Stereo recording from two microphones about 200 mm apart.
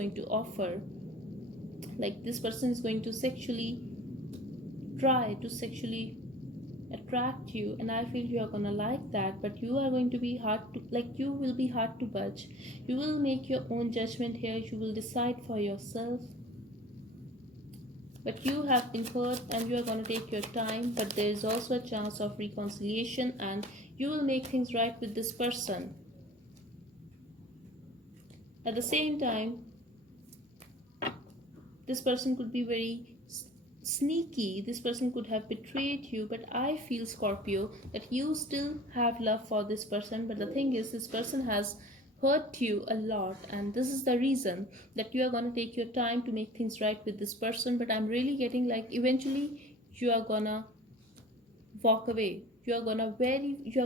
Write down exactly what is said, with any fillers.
going to offer, like this person is going to sexually try to sexually attract you, and I feel you are gonna like that, but you are going to be hard to like you will be hard to budge. You will make your own judgment here. You will decide for yourself, but you have been hurt and you are going to take your time, but there is also a chance of reconciliation and you will make things right with this person. At the same time, this person could be very sneaky. This person could have betrayed you, but I feel, Scorpio, that you still have love for this person. But the thing is, this person has hurt you a lot, and this is the reason that you are going to take your time to make things right with this person. But I'm really getting like eventually you are gonna walk away. You are gonna very you are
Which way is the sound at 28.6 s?
35° right (ahead or behind).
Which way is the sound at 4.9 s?
35° right (ahead or behind).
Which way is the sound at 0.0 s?
40° right (ahead or behind).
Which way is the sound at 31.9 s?
40° right (ahead or behind).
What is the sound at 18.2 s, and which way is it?
Speech, 35° right (ahead or behind).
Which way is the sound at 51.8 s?
40° right (ahead or behind).